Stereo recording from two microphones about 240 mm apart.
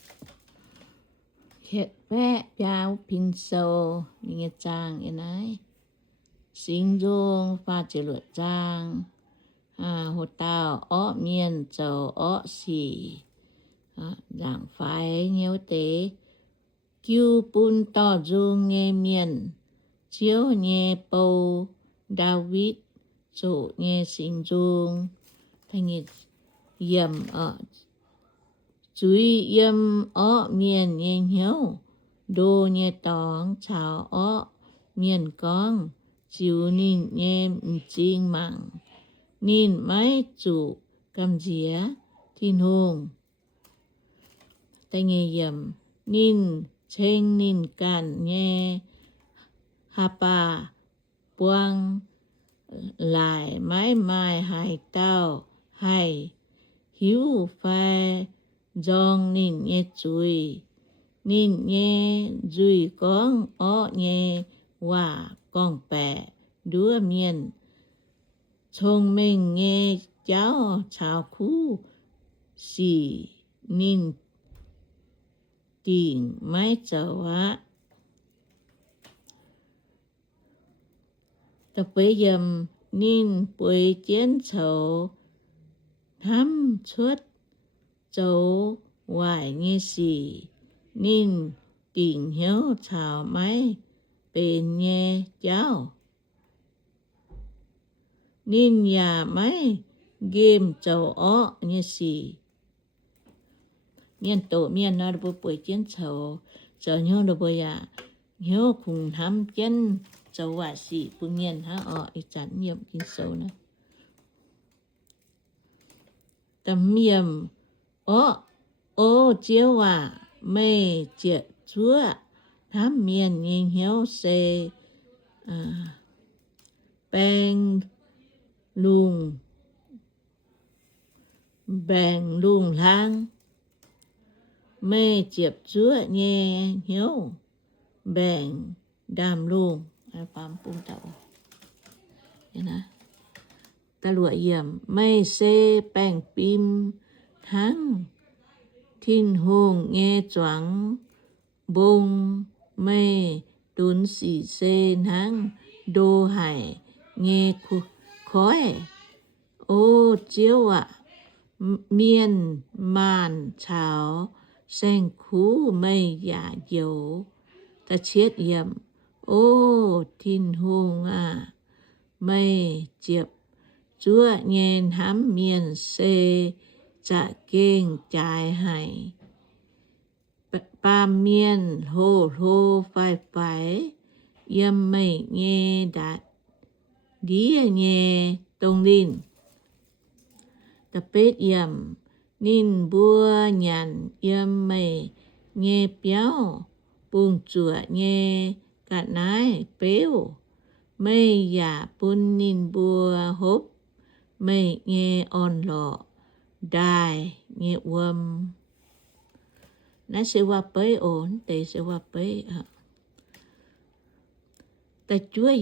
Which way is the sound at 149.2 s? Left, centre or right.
Right.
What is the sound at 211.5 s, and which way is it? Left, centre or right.
Speech, right.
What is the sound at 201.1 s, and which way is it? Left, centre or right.
Speech, right.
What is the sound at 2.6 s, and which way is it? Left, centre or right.
Speech, centre.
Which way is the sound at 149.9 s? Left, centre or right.
Right.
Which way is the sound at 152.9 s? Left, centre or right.
Right.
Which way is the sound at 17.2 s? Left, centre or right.
Centre.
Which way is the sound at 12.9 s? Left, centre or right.
Centre.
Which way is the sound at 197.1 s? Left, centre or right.
Right.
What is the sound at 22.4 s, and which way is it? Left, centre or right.
Speech, centre.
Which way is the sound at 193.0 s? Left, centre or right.
Right.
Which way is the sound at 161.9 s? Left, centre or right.
Right.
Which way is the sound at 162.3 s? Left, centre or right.
Right.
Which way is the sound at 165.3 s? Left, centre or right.
Right.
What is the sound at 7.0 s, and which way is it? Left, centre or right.
Speech, centre.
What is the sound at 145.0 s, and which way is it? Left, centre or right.
Speech, right.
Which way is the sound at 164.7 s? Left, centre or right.
Right.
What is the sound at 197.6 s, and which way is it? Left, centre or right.
Speech, right.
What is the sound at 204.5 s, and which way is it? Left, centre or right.
Speech, right.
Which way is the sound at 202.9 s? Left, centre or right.
Right.